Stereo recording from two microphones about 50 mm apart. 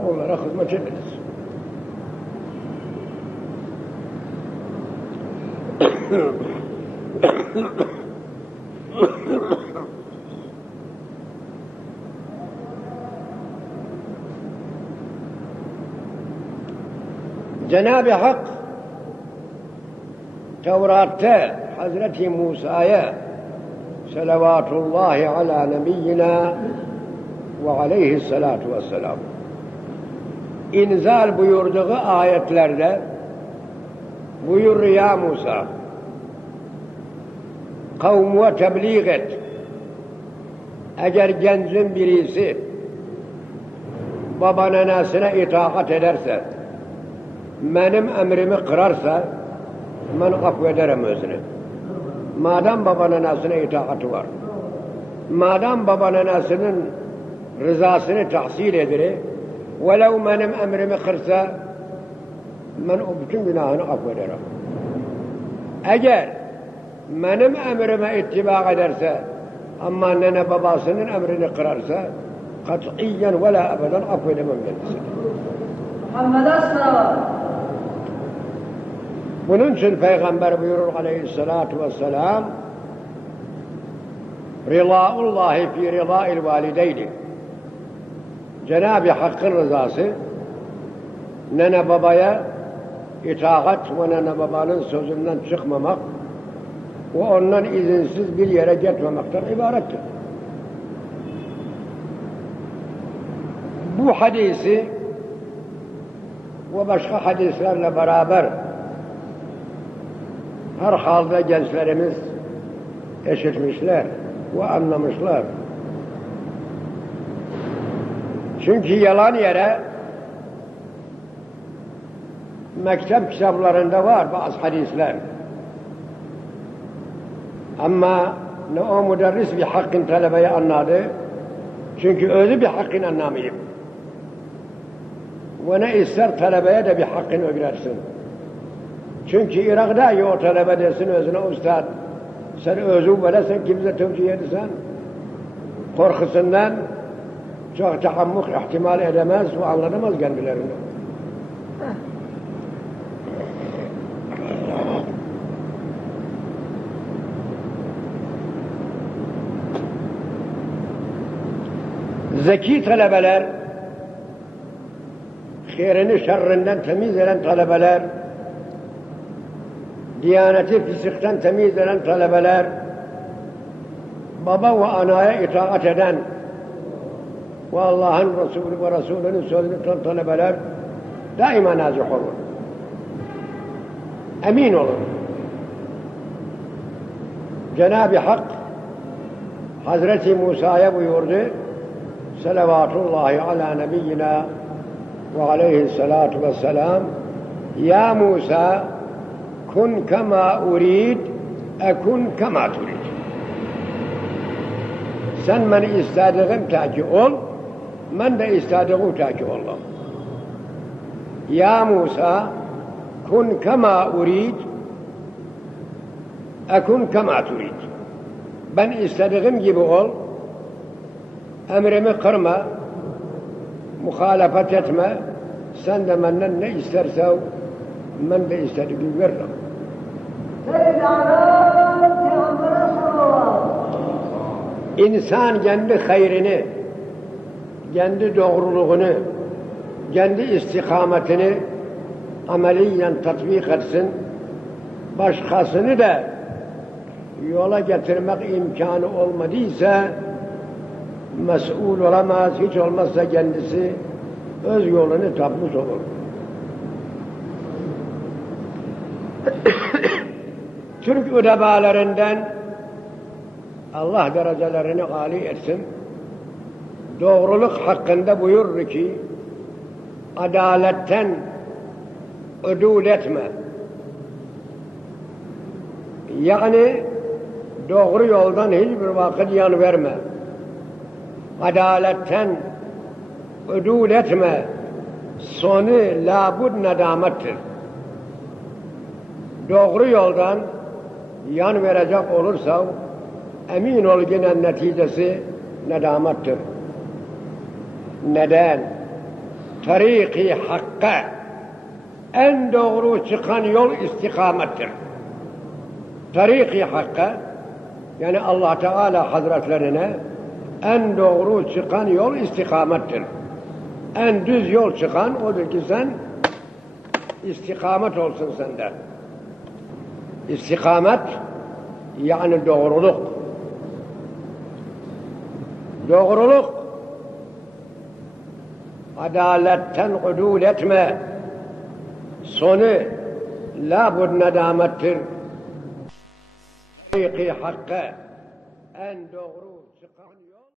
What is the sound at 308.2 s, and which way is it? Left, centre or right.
A man's voice, right.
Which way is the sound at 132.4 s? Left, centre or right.
Centre.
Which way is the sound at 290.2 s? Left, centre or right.
Right.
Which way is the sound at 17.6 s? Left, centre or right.
Right.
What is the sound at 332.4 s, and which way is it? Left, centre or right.
A man's voice, right.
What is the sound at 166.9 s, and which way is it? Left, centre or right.
A man's voice, centre.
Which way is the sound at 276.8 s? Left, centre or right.
Centre.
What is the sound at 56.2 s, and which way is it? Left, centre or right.
A man's voice, right.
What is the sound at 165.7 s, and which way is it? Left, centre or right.
A man's voice, right.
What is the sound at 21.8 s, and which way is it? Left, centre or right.
A man's voice, right.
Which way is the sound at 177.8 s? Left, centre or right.
Right.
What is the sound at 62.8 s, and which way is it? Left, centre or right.
A man's voice, right.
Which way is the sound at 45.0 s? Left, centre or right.
Right.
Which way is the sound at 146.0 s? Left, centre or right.
Right.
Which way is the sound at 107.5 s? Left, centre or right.
Right.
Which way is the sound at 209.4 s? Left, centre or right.
Centre.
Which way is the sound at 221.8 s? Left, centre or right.
Centre.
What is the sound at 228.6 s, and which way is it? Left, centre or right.
A man's voice, right.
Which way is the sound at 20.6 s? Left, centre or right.
Right.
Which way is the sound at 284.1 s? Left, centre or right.
Right.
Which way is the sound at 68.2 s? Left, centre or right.
Right.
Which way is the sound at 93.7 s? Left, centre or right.
Right.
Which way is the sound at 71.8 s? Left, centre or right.
Right.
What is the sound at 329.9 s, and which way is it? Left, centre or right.
A man's voice, right.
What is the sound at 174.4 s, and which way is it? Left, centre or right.
A man's voice, right.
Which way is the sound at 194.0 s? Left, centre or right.
Right.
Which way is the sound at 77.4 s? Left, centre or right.
Centre.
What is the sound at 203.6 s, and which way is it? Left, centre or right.
Vehicle, right.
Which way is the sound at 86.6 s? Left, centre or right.
Right.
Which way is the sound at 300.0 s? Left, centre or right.
Right.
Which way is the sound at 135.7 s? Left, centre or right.
Centre.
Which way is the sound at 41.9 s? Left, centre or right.
Right.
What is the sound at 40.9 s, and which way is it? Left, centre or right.
A man's voice, right.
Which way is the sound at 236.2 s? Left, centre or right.
Centre.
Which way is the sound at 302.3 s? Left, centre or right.
Right.